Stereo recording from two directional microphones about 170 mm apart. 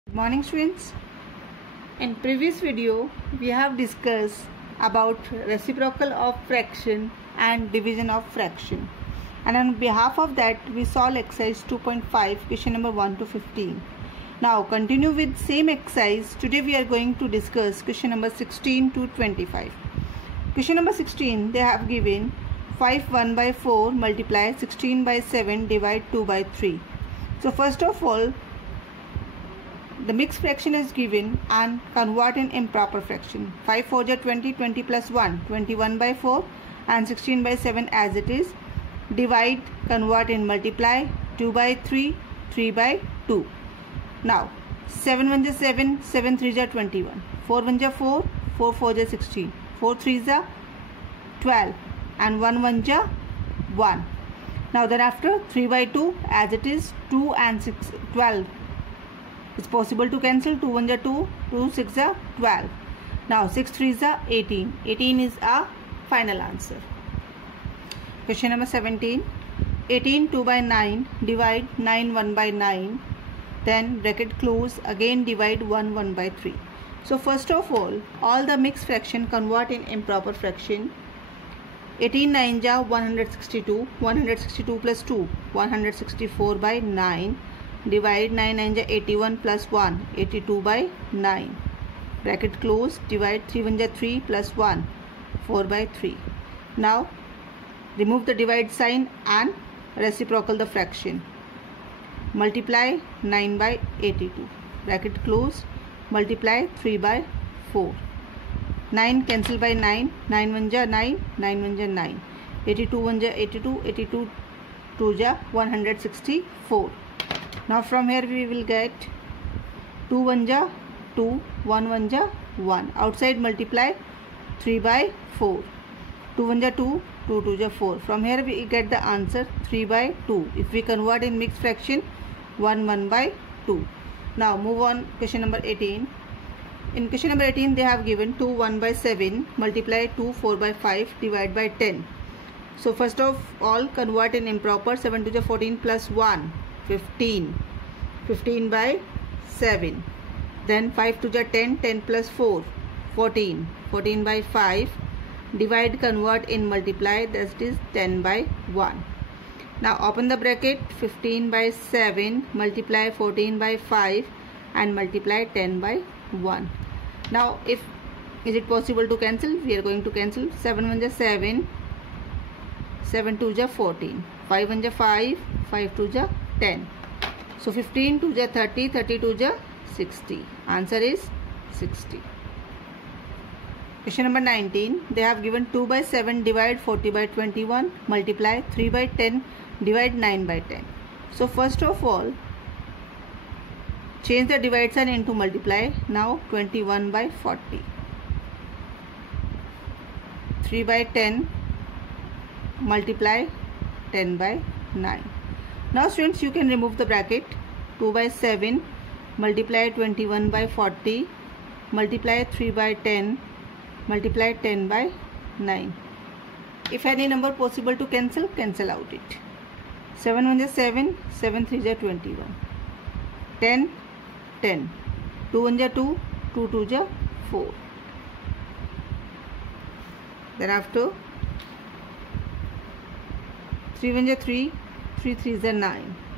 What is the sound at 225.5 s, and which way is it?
A woman's voice, 55° right (ahead or behind).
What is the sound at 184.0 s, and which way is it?
Speech, 60° right (ahead or behind).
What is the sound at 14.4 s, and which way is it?
A woman's voice, 45° right (ahead or behind).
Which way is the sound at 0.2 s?
55° right (ahead or behind).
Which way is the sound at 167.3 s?
60° right (ahead or behind).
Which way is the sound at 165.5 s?
60° right (ahead or behind).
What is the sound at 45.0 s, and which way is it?
A woman's voice, 50° right (ahead or behind).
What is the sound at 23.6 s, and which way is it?
A woman's voice, 45° right (ahead or behind).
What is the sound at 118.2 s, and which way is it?
A woman's voice, 50° right (ahead or behind).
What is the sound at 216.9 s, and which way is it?
A woman's voice, 50° right (ahead or behind).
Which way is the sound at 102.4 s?
55° right (ahead or behind).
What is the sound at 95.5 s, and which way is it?
A woman's voice, 55° right (ahead or behind).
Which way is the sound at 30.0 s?
45° right (ahead or behind).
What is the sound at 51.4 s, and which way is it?
Speech, 50° right (ahead or behind).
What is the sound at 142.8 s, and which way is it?
A woman's voice, 65° right (ahead or behind).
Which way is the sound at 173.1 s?
60° right (ahead or behind).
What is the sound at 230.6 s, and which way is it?
A woman's voice, 60° right (ahead or behind).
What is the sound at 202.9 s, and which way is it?
A woman's voice, 55° right (ahead or behind).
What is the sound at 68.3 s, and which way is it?
A woman's voice, 55° right (ahead or behind).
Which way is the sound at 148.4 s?
70° right (ahead or behind).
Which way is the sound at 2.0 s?
70° right (ahead or behind).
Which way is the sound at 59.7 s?
50° right (ahead or behind).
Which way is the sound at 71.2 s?
50° right (ahead or behind).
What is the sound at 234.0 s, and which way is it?
A woman's voice, 50° right (ahead or behind).